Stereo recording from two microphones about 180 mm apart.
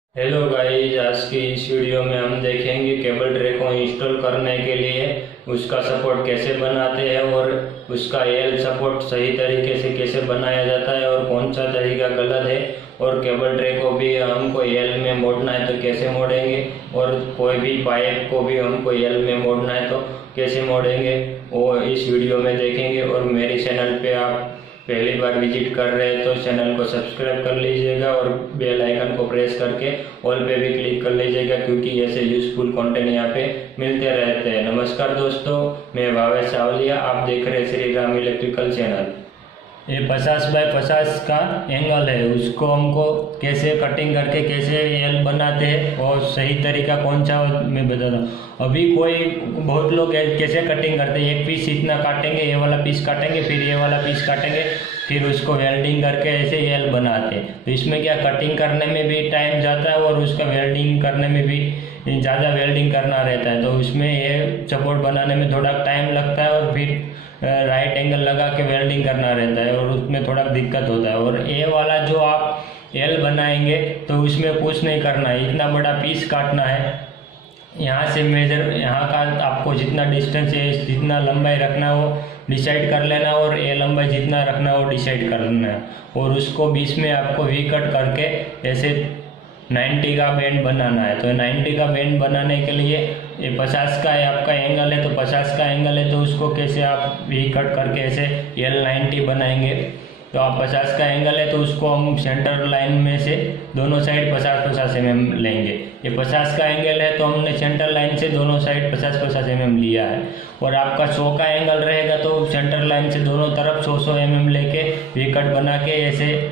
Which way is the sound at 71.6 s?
55° left (ahead or behind).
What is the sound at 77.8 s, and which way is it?
A man's voice, 50° left (ahead or behind).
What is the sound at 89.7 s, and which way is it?
A man's voice, 55° left (ahead or behind).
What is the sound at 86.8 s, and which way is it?
A man's voice, 50° left (ahead or behind).